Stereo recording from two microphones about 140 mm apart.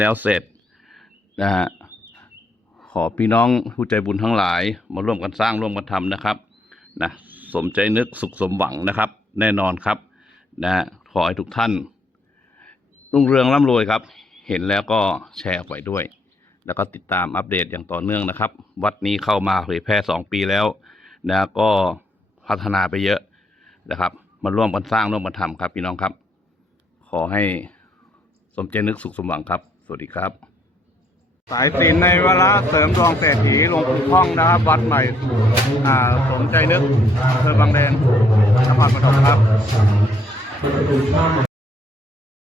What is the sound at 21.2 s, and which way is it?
Speech, centre (ahead or behind).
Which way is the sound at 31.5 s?
25° left (ahead or behind).